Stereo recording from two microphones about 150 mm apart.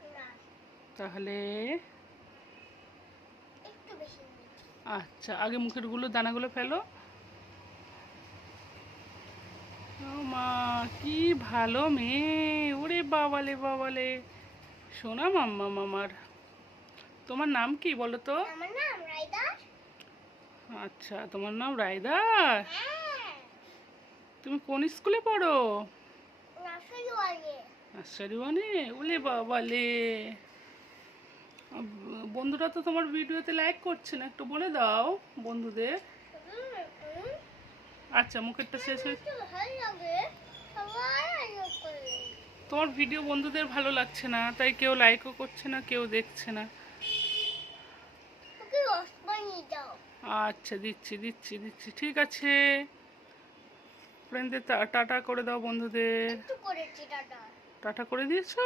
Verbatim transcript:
তাহলে একটু বেশি আচ্ছা আগে মুখের গুলো দানাগুলো ফেলো ও মা কি ভালো মেয়ে ওরে বাবালে বাবালে সোনা মাম্মা মামার তোমার নাম কি বলো তো আমার নাম রাইদার আচ্ছা তোমার নাম রাইদার হ্যাঁ তুমি কোন স্কুলে পড়ো নার্সারি ওয়ানে নার্সারি ওয়ানে ওলে বাবালে বন্ধুরা তো তোমার ভিডিওতে লাইক করছে না একটু বলে দাও বন্ধুদের আচ্ছা মুখেরটা শেষ হয়ে তোমার ভিডিও বন্ধুদের ভালো লাগছে না তাই কেউ লাইকও করছে না কেউ দেখছে না আচ্ছা দিচ্ছি দিচ্ছি দিচ্ছি ঠিক আছে ফ্রেন্ডদের টাটা করে দাও বন্ধুদের টাটা করে দিয়েছো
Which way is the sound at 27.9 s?
5° left (ahead or behind).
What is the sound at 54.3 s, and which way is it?
Speech, 15° left (ahead or behind).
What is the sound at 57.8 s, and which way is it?
Speech, 15° left (ahead or behind).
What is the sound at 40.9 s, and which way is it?
Babbling, 5° left (ahead or behind).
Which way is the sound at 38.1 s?
20° right (ahead or behind).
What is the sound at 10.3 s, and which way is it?
Speech, 10° left (ahead or behind).